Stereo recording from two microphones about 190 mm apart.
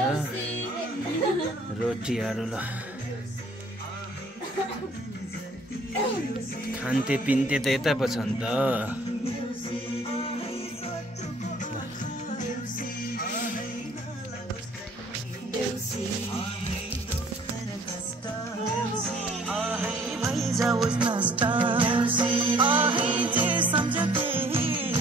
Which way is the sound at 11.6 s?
40° left (ahead or behind).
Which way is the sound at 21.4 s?
25° right (ahead or behind).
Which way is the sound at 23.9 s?
25° right (ahead or behind).